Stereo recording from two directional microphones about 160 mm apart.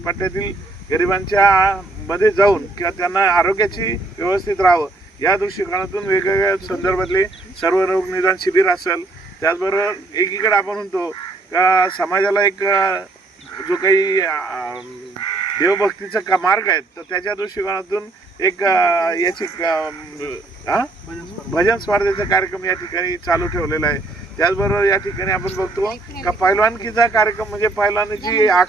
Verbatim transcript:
पट्ट्यातील गरिबांच्या मध्ये जाऊन किंवा त्यांना आरोग्याची व्यवस्थित राहावं या दृष्टिकोनातून वेगवेगळ्या संदर्भातले सर्व रोग निदान शिबिर असेल. त्याचबरोबर एकीकडे आपण म्हणतो का समाजाला एक जो काही देवभक्तीचा मार्ग आहे तर त्याच्या दृष्टिकोनातून एक याची भजन स्पर्धेचा कार्यक्रम या ठिकाणी चालू ठेवलेला आहे. त्याचबरोबर या ठिकाणी आपण बघतो का पैलवानकीचा कार्यक्रम म्हणजे पैलवानाची आखा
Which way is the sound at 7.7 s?
15° left (ahead or behind).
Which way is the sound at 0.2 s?
30° left (ahead or behind).